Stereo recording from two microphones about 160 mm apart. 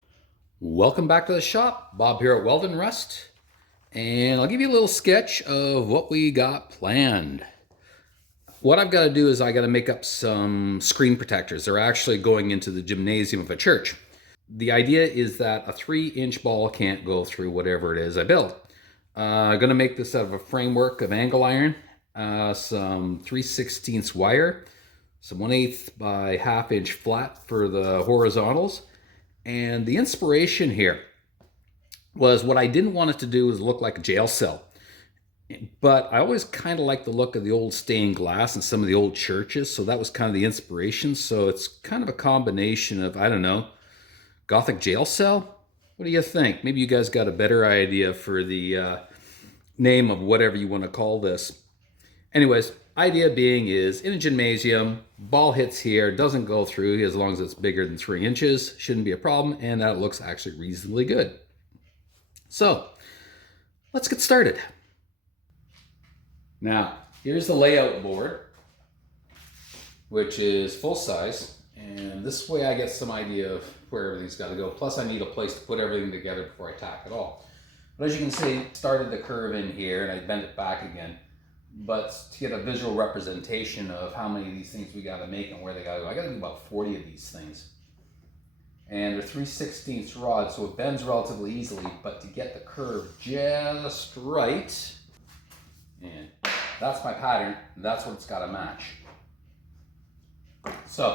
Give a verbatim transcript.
Welcome back to the shop. Bob here at Weld and Rust, and I'll give you a little sketch of what we got planned. What I've got to do is I got to make up some screen protectors. They're actually going into the gymnasium of a church. The idea is that a three inch ball can't go through whatever it is I build. Uh, I'm going to make this out of a framework of angle iron, uh, some three sixteenths wire, some one eighth by half inch flat for the horizontals. And the inspiration here was what I didn't want it to do is look like a jail cell. But I always kind of like the look of the old stained glass in some of the old churches. So that was kind of the inspiration. So it's kind of a combination of, I don't know, Gothic jail cell? What do you think? Maybe you guys got a better idea for the uh, name of whatever you want to call this. Anyways, idea being is in a gymnasium, ball hits here, doesn't go through as long as it's bigger than three inches, shouldn't be a problem, and that looks actually reasonably good. So let's get started. Now, here's the layout board, which is full size, and this way I get some idea of where everything's got to go. Plus I need a place to put everything together before I tack it all. But as you can see, started the curve in here and I bent it back again. But to get a visual representation of how many of these things we got to make and where they got to go, I got to do about forty of these things. And they're three sixteenths rods, so it bends relatively easily, but to get the curve just right, and that's my pattern, that's what it's got to match. So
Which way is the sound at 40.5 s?
90° left.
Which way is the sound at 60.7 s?
90° left.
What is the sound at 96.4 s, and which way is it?
Speech, 10° left (ahead or behind).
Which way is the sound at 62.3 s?
90° left.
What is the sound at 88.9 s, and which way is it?
Speech, 15° left (ahead or behind).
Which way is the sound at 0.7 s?
75° left (ahead or behind).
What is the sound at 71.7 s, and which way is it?
Speech, 25° left (ahead or behind).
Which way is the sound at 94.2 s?
40° left (ahead or behind).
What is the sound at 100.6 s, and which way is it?
Speech, 15° left (ahead or behind).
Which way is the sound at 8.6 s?
90° left.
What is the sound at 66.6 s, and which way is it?
Speech, 60° left (ahead or behind).